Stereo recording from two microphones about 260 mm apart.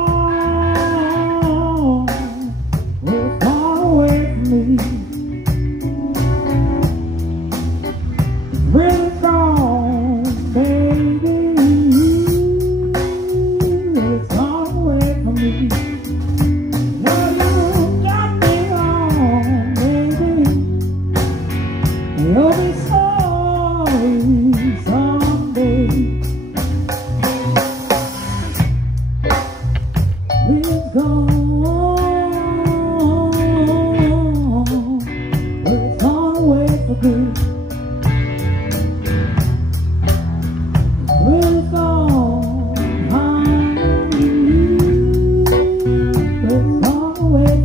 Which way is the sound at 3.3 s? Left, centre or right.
Centre.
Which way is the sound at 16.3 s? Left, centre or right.
Centre.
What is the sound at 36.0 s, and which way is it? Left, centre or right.
Music, centre.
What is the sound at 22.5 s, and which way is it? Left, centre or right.
Music, centre.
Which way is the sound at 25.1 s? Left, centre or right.
Centre.